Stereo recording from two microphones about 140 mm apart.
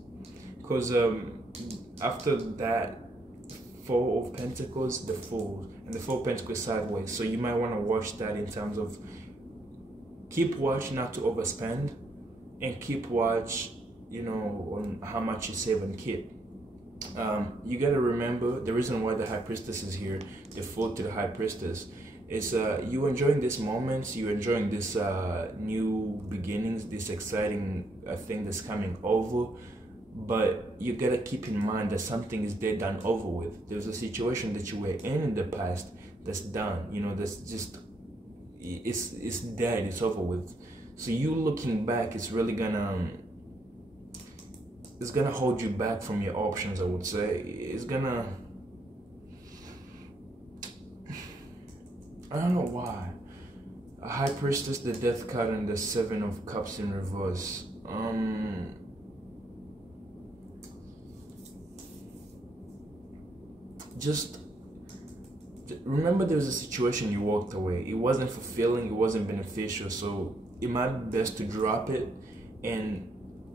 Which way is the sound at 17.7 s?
20° right (ahead or behind).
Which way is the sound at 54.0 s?
20° right (ahead or behind).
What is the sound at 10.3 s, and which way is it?
Speech, 20° right (ahead or behind).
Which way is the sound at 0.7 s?
20° right (ahead or behind).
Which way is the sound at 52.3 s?
20° right (ahead or behind).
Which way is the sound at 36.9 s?
20° right (ahead or behind).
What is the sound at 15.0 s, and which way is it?
Speech, 20° right (ahead or behind).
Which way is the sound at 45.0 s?
20° right (ahead or behind).